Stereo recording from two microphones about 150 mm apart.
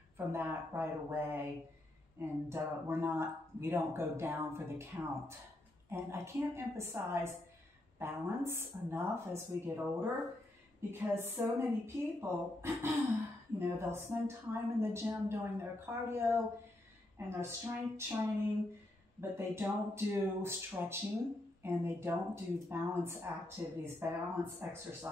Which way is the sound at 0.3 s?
15° right (ahead or behind).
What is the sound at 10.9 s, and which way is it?
Speech, 15° right (ahead or behind).